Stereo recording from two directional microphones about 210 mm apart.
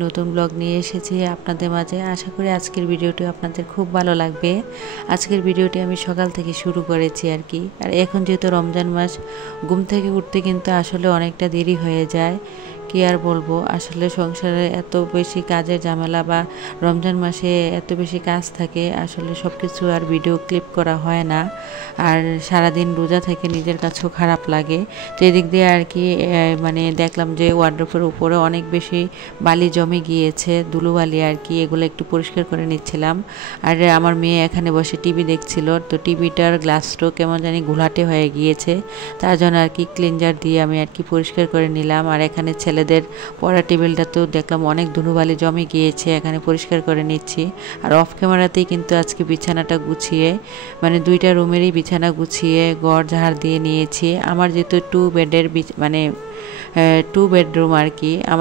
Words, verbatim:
নতুন ব্লগ নিয়ে এসেছি আপনাদের মাঝে। আশা করি আজকের ভিডিওটি আপনাদের খুব ভালো লাগবে। আজকের ভিডিওটি আমি সকাল থেকে শুরু করেছি আর কি। আর এখন যেহেতু রমজান মাস, ঘুম থেকে উঠতে কিন্তু আসলে অনেকটা দেরি হয়ে যায়। কি আর বলবো, আসলে সংসারে এত বেশি কাজের ঝামেলা বা রমজান মাসে এত বেশি কাজ থাকে, আসলে সব কিছু আর ভিডিও ক্লিপ করা হয় না। আর সারাদিন রোজা থেকে নিজের কাছেও খারাপ লাগে। তো এদিক দিয়ে আর কি মানে দেখলাম যে ওয়ার্ড্রোবের উপরে অনেক বেশি বালি জমে গিয়েছে, ধুলোবালি আর কি। এগুলো একটু পরিষ্কার করে নিচ্ছিলাম। আর আমার মেয়ে এখানে বসে টিভি দেখছিল। তো টিভিটার গ্লাসটাও কেমন জানি ঘোলাটে হয়ে গিয়েছে, তার জন্য আর কি ক্লিনজার দিয়ে আমি আর কি পরিষ্কার করে নিলাম। আর এখানে ছেলে ছেলেদের পড়া টেবিলটাতেও দেখলাম অনেক ধুলোবালি জমে গিয়েছে, এখানে পরিষ্কার করে নিচ্ছি। আর অফ ক্যামেরাতেই কিন্তু আজকে বিছানাটা গুছিয়ে মানে দুইটা রুমেরই বিছানা গুছিয়ে ঘর ঝাড় দিয়ে নিয়েছি। আমার যেহেতু টু বেডের মানে টু বেডরুম আর কি।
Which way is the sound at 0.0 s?
40° right (ahead or behind).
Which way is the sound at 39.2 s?
45° right (ahead or behind).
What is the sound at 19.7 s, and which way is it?
A woman's voice, 40° right (ahead or behind).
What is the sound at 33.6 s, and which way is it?
A woman's voice, 45° right (ahead or behind).